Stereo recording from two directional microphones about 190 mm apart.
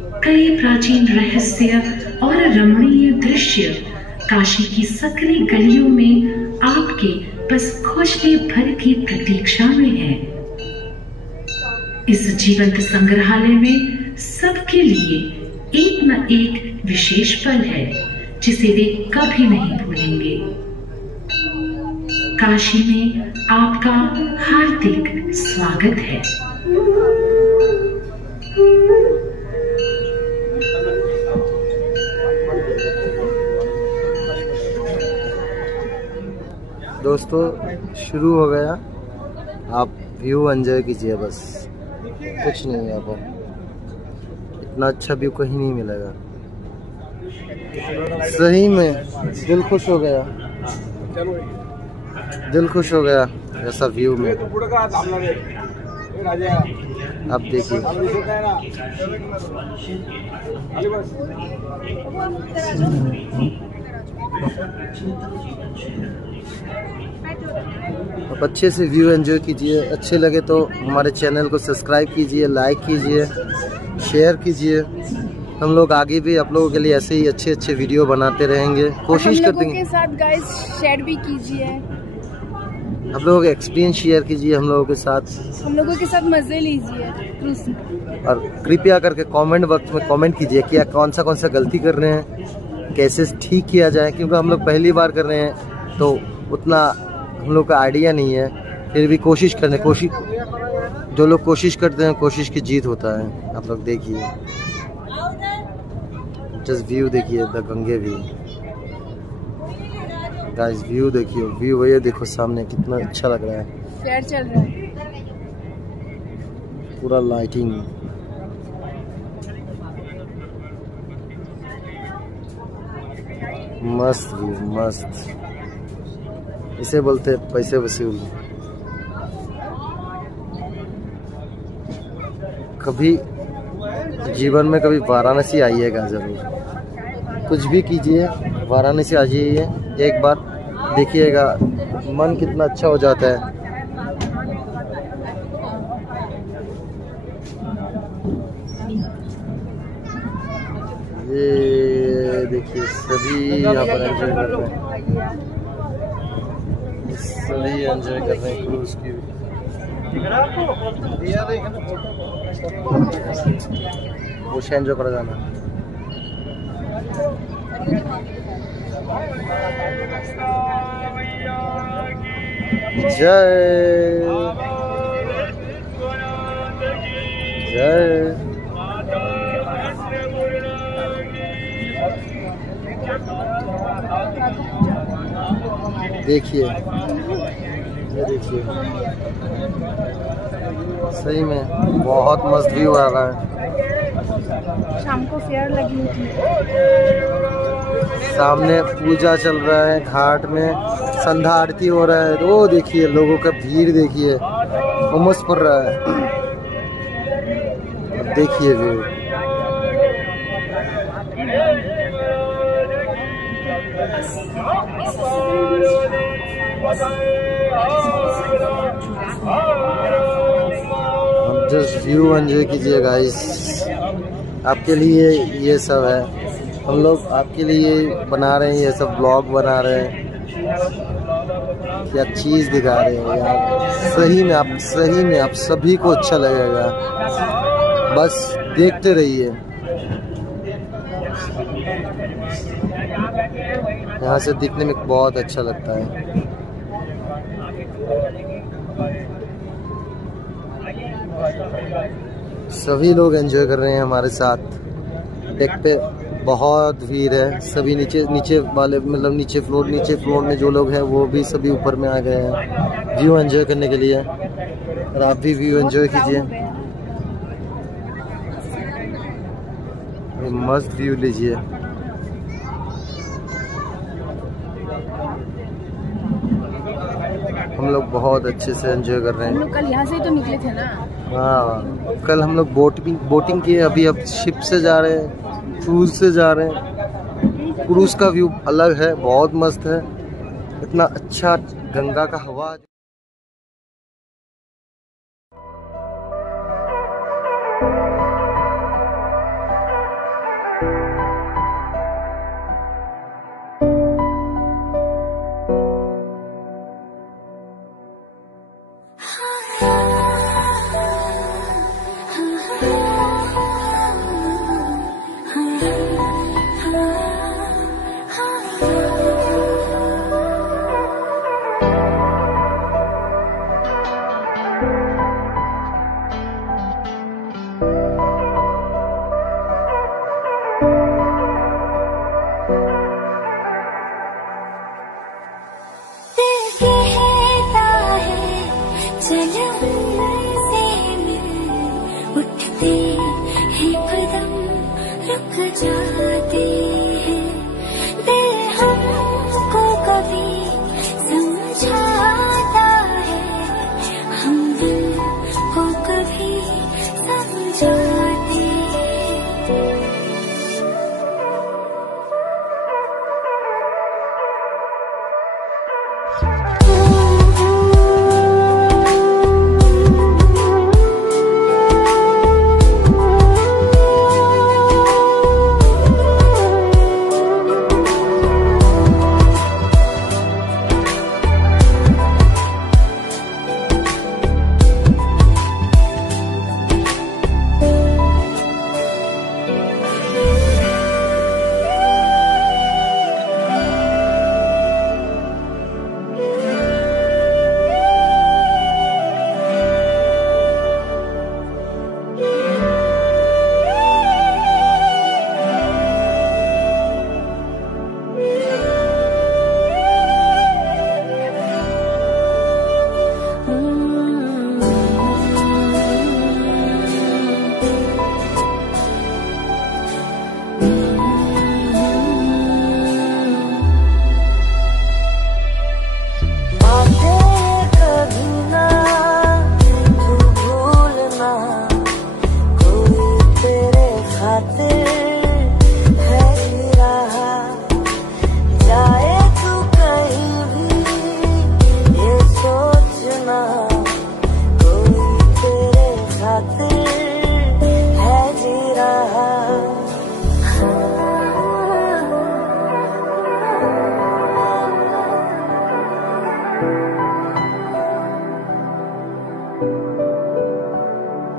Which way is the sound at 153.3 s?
10° left (ahead or behind).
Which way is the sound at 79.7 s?
45° left (ahead or behind).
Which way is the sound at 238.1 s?
25° left (ahead or behind).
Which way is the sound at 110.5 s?
5° right (ahead or behind).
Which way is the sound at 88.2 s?
10° left (ahead or behind).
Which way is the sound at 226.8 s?
35° left (ahead or behind).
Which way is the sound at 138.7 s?
25° left (ahead or behind).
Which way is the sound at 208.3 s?
15° left (ahead or behind).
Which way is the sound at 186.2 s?
25° left (ahead or behind).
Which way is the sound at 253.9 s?
20° left (ahead or behind).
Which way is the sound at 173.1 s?
10° left (ahead or behind).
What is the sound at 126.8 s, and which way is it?
Speech, 15° left (ahead or behind).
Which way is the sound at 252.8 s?
25° left (ahead or behind).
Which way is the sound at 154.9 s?
15° right (ahead or behind).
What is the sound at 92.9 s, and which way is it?
A man's voice, 10° left (ahead or behind).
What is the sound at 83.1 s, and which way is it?
A man's voice, 5° left (ahead or behind).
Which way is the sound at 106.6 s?
5° right (ahead or behind).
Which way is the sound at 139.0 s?
10° left (ahead or behind).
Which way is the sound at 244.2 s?
20° left (ahead or behind).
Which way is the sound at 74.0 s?
10° left (ahead or behind).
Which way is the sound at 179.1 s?
Centre (ahead or behind).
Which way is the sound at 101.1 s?
5° left (ahead or behind).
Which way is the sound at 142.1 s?
10° right (ahead or behind).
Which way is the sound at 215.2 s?
Centre (ahead or behind).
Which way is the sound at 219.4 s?
Centre (ahead or behind).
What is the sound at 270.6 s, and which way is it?
Speech, 10° left (ahead or behind).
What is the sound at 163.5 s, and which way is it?
Speech, 40° right (ahead or behind).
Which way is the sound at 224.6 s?
10° left (ahead or behind).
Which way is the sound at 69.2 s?
20° left (ahead or behind).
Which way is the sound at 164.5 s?
Centre (ahead or behind).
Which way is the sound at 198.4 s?
5° left (ahead or behind).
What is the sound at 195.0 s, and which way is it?
Speech, 5° left (ahead or behind).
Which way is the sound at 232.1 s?
20° left (ahead or behind).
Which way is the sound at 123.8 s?
10° left (ahead or behind).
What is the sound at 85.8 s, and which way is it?
Speech, 55° left (ahead or behind).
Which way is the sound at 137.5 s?
25° left (ahead or behind).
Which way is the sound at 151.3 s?
5° left (ahead or behind).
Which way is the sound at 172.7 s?
Centre (ahead or behind).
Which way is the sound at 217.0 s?
Centre (ahead or behind).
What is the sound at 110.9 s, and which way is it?
Speech, 15° left (ahead or behind).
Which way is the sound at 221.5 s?
25° left (ahead or behind).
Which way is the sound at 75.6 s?
5° left (ahead or behind).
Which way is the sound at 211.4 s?
5° left (ahead or behind).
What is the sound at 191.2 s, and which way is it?
Speech, 5° left (ahead or behind).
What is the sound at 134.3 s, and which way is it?
Speech, 10° left (ahead or behind).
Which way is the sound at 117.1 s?
30° left (ahead or behind).